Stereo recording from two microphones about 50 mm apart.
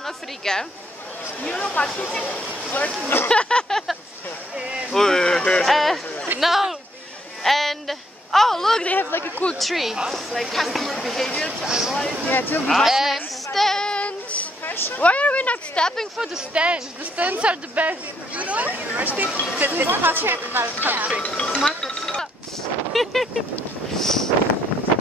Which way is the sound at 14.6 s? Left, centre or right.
Left.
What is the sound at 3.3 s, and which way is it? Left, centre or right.
Speech, centre.